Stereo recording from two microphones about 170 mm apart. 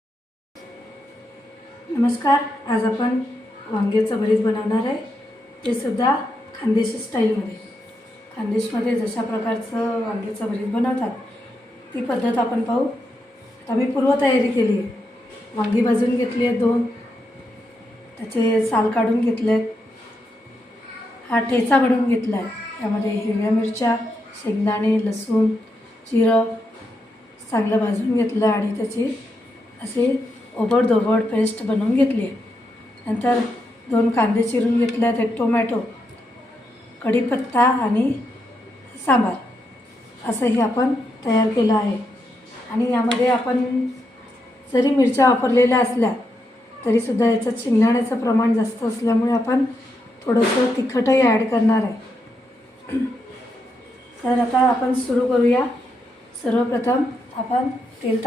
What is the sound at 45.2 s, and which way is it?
A woman's voice, 15° left (ahead or behind).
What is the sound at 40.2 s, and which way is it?
A woman's voice, 15° left (ahead or behind).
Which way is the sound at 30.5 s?
5° left (ahead or behind).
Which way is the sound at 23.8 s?
20° left (ahead or behind).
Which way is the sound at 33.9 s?
10° left (ahead or behind).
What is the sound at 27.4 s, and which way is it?
Speech, 15° left (ahead or behind).